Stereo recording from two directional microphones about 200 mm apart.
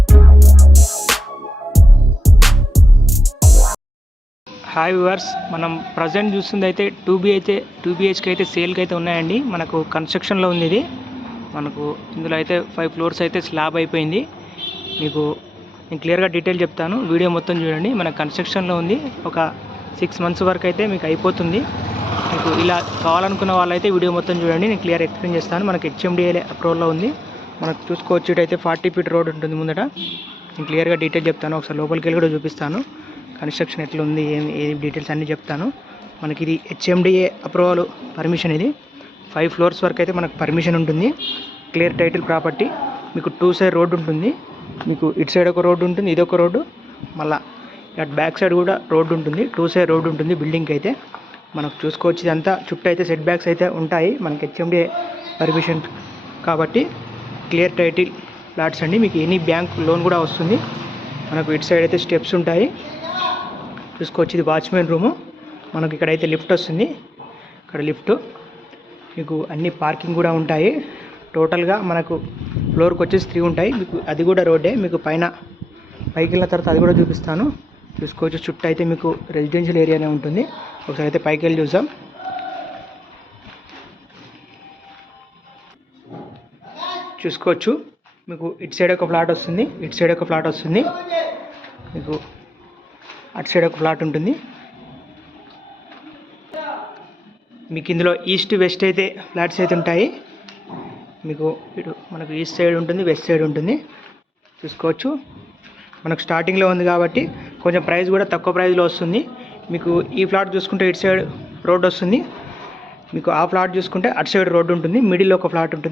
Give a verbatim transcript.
Hi viewers, మనం present చూస్తుంది అయితే టూ బీ అయితే టూ బిహెచ్కే అయితే సేల్కి అయితే ఉన్నాయండి. మనకు కన్స్ట్రక్షన్లో ఉంది ఇది. మనకు ఇందులో అయితే ఫైవ్ ఫ్లోర్స్ అయితే స్లాబ్ అయిపోయింది. మీకు నేను క్లియర్గా డీటెయిల్ చెప్తాను, వీడియో మొత్తం చూడండి. మన కన్స్ట్రక్షన్లో ఉంది, ఒక సిక్స్ మంత్స్ వరకు అయితే మీకు అయిపోతుంది. మీకు ఇలా కావాలనుకున్న వాళ్ళైతే వీడియో మొత్తం చూడండి, నేను క్లియర్ ఎక్స్ప్లెయిన్ చేస్తాను. మనకి హెచ్ఎండిఏ అప్రూవల్లో ఉంది. మనకు చూసుకోవచ్చు, ఇటైతే ఫార్టీ ఫీట్ రోడ్ ఉంటుంది ముందట. నేను క్లియర్గా డీటెయిల్ చెప్తాను, ఒకసారి లోపలికి వెళ్ళి కూడా చూపిస్తాను. కన్స్ట్రక్షన్ ఎట్లా ఉంది, ఏమి ఏ డీటెయిల్స్ అన్నీ చెప్తాను. మనకి ఇది హెచ్ఎండిఏ అప్రూవల్ పర్మిషన్. ఇది ఫైవ్ ఫ్లోర్స్ వరకు అయితే మనకు పర్మిషన్ ఉంటుంది. Clear title property. మీకు టూ సైడ్ రోడ్డు ఉంటుంది. మీకు ఇటు సైడ్ ఒక రోడ్డు ఉంటుంది, ఇది ఒక రోడ్డు, మళ్ళీ అటు బ్యాక్ సైడ్ కూడా రోడ్డు ఉంటుంది. టూ సైడ్ రోడ్డు ఉంటుంది బిల్డింగ్కి అయితే. మనకు చూసుకోవచ్చు, ఇదంతా చుట్టూ అయితే సెట్ బ్యాక్స్ అయితే ఉంటాయి మనకి హెచ్ఎండిఏ పర్మిషన్ కాబట్టి. క్లియర్ టైటిల్ ప్లాట్స్ అండి. మీకు ఎనీ బ్యాంక్ లోన్ కూడా వస్తుంది. మనకు ఇటు సైడ్ అయితే స్టెప్స్ ఉంటాయి చూసుకోవచ్చు. ఇది వాచ్మెన్ రూము. మనకు ఇక్కడైతే లిఫ్ట్ వస్తుంది. ఇక్కడ లిఫ్ట్, మీకు అన్ని పార్కింగ్ కూడా ఉంటాయి. టోటల్గా మనకు ఫ్లోర్కి వచ్చేసి త్రీ ఉంటాయి. మీకు అది కూడా రోడ్డే. మీకు పైన పైకి వెళ్ళిన తర్వాత అది కూడా చూపిస్తాను. చూసుకోవచ్చు, చుట్టూ అయితే మీకు రెసిడెన్షియల్ ఏరియానే ఉంటుంది. ఒకసారి అయితే పైకి వెళ్ళి చూసాం. చూసుకోవచ్చు, మీకు ఇటు సైడ్ ఒక ఫ్లాట్ వస్తుంది, ఇటు సైడ్ ఒక ఫ్లాట్ వస్తుంది. మీకు అటు సైడ్ ఒక ఫ్లాట్ ఉంటుంది. మీకు ఇందులో ఈస్ట్ వెస్ట్ అయితే ఫ్లాట్స్ అయితే ఉంటాయి. మీకు ఇటు మనకు ఈస్ట్ సైడ్ ఉంటుంది, వెస్ట్ సైడ్ ఉంటుంది. చూసుకోవచ్చు, మనకు స్టార్టింగ్లో ఉంది కాబట్టి కొంచెం ప్రైస్ కూడా తక్కువ ప్రైస్లో వస్తుంది. మీకు ఈ ఫ్లాట్ చూసుకుంటే ఇటు సైడ్ రోడ్ వస్తుంది. మీకు ఆ ఫ్లాట్ చూసుకుంటే అటు సైడ్ రోడ్డు ఉంటుంది. మిడిల్లో ఒక ఫ్లాట్ ఉంటుంది.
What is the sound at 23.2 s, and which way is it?
Speech, centre (ahead or behind).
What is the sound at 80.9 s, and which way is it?
Speech, centre (ahead or behind).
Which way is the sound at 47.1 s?
Centre (ahead or behind).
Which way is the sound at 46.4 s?
15° left (ahead or behind).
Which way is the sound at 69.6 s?
10° right (ahead or behind).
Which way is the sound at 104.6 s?
15° right (ahead or behind).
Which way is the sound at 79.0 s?
15° left (ahead or behind).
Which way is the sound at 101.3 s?
Centre (ahead or behind).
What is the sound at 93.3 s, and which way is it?
Speech, 10° right (ahead or behind).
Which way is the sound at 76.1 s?
15° right (ahead or behind).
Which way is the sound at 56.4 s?
5° left (ahead or behind).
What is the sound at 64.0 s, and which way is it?
Speech, centre (ahead or behind).